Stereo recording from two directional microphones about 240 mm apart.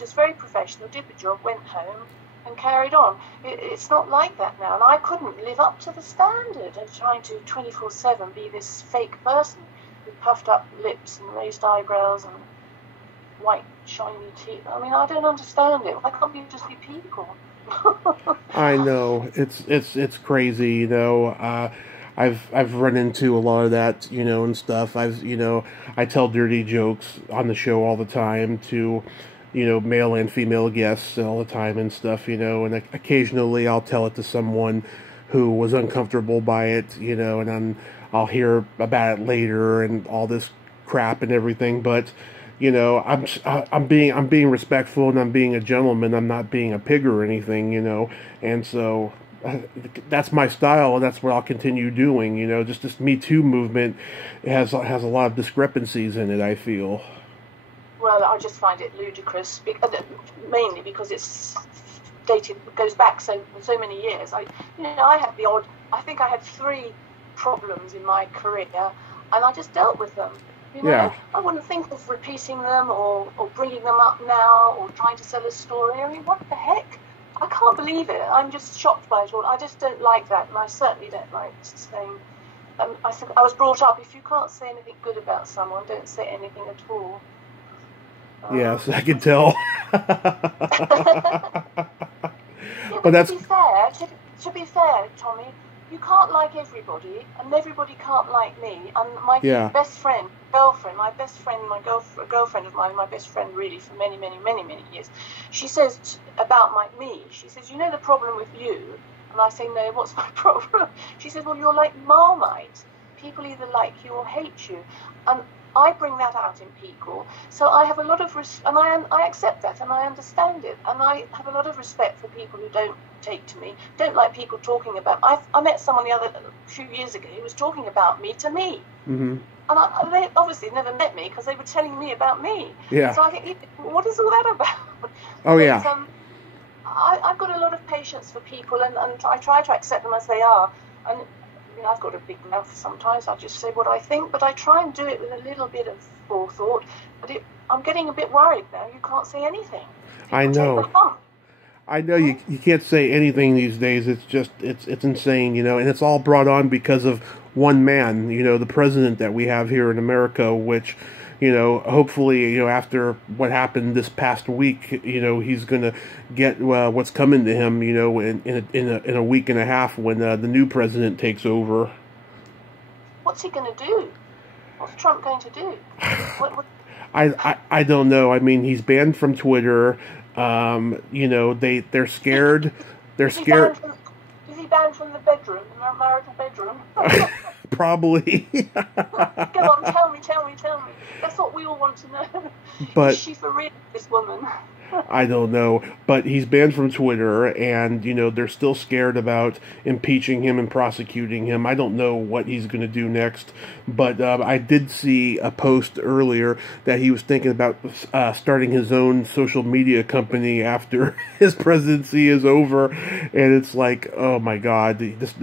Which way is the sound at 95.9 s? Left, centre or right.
Right.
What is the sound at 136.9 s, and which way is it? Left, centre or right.
A woman's voice, right.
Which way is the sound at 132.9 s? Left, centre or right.
Centre.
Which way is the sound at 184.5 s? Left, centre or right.
Right.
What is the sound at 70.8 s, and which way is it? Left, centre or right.
Speech, centre.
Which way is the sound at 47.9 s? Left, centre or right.
Centre.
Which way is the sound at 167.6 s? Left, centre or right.
Centre.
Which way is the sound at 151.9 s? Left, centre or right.
Centre.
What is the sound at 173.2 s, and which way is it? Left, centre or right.
A woman's voice, right.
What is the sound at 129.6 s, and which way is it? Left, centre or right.
A woman's voice, right.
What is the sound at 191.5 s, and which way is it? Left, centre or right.
A woman's voice, right.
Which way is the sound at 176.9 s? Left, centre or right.
Centre.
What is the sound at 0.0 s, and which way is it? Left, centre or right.
A woman's voice, right.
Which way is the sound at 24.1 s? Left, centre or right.
Centre.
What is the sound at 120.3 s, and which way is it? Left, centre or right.
A woman's voice, right.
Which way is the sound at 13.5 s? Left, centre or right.
Right.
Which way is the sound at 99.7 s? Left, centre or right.
Right.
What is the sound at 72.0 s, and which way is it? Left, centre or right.
Speech, right.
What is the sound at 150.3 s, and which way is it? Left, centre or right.
Speech, centre.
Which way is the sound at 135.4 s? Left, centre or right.
Centre.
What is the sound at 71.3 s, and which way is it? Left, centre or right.
Speech, right.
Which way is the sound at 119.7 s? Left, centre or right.
Right.